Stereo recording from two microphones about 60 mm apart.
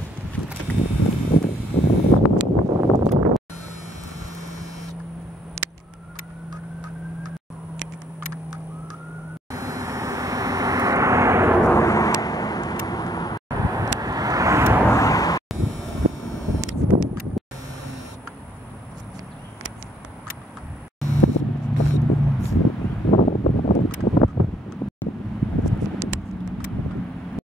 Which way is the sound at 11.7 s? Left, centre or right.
Left.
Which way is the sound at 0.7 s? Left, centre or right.
Left.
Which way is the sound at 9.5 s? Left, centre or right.
Right.